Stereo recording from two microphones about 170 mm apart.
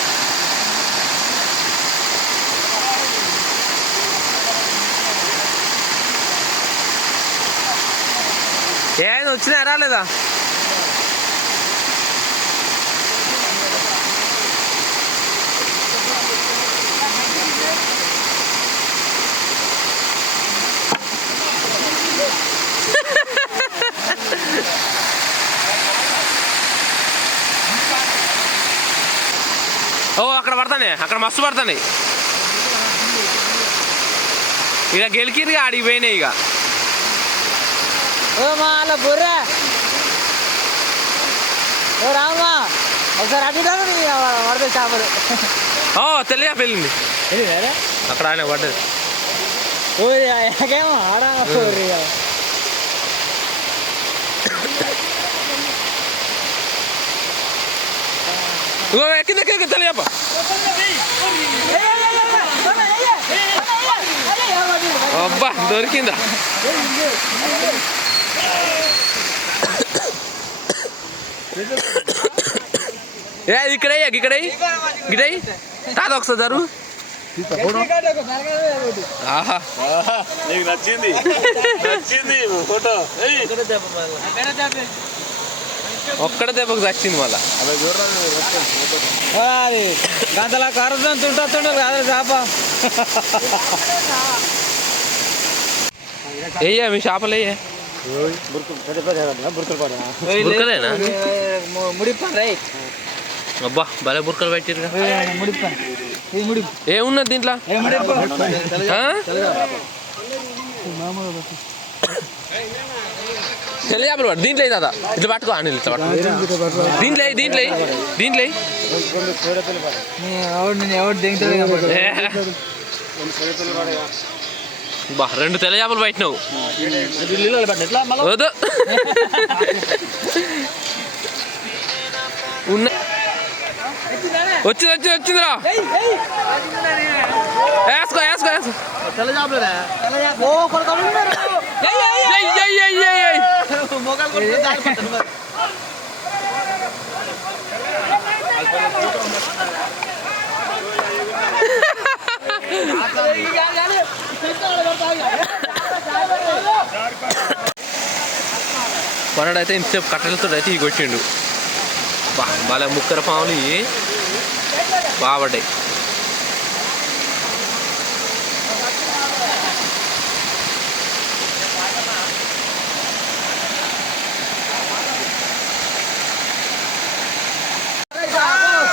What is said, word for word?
ఏది వచ్చినా రాలేదా? ఓ అక్కడ పడతానే, అక్కడ మస్తు పడతాయి ఇక. గెలికిరిగా ఆడికి పోయినాయి ఇక. ఓ మా అలా బుర్రా ఓ రామా ఒకసారి అడ్డుతాను పడతాయి చేపలు. ఓ తెలియక పెళ్ళింది అక్కడ ఆయన పడ్డది. ఓ ఏమో ఆడా కింద కింద తెలియప్ప. అబ్బా దొరికిందా? ఏ ఇక్కడ ఇక్కడ గిడ తాత ఒకసారి జరు. నచ్చింది నచ్చింది ఫోటో ఒక్కడ దెబ్బకు వచ్చింది మళ్ళా. గంటలా కరసం తుంటుండే కాదు చేప. వెయ్యా మీ చేపలు వెయ్యా బుర్కలేనా? అబ్బా భలే బుర్కలు పెట్టిరు. ఏమున్నది దీంట్లో? తెల్ల చేపలు పట్టు. దీంట్లో దాదా ఇట్లా పట్టుకో అనిల్ ఇట్లా పట్టుకో. దీంట్లో దీంట్లో దీంట్లో బా రెండు తెల్ల చేపలు పట్టినావు. వద్దు ఉన్న వచ్చింది వచ్చింది వచ్చిందిరా. వేసుకో వేసుకో వేసుకో. కొనడైతే ఇంతసేపు కట్టెలతో అయితే ఇవి కొట్టిండు. బా బాగా ముక్కర పాములు ఇవి బాగుపడ్డాయి.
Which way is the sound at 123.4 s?
20° right (ahead or behind).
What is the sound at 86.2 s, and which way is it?
Speech, 10° left (ahead or behind).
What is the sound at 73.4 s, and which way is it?
Speech, 10° left (ahead or behind).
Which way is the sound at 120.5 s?
10° right (ahead or behind).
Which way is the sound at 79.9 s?
45° left (ahead or behind).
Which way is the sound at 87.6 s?
30° left (ahead or behind).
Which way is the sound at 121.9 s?
10° left (ahead or behind).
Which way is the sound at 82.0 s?
30° left (ahead or behind).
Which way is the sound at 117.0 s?
15° left (ahead or behind).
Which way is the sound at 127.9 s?
55° left (ahead or behind).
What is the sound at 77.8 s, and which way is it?
Speech, 50° left (ahead or behind).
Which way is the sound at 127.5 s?
45° left (ahead or behind).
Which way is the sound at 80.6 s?
30° left (ahead or behind).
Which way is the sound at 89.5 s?
30° left (ahead or behind).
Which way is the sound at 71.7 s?
20° left (ahead or behind).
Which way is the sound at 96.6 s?
5° left (ahead or behind).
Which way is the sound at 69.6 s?
20° left (ahead or behind).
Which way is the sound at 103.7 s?
5° left (ahead or behind).